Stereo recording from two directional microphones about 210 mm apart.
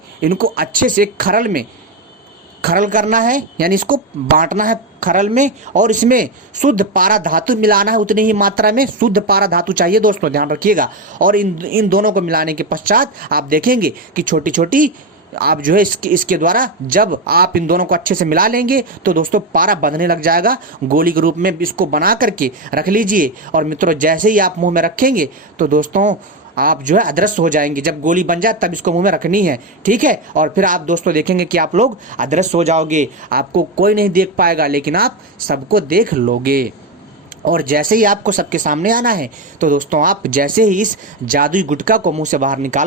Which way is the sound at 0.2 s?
45° right (ahead or behind).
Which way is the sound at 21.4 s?
40° right (ahead or behind).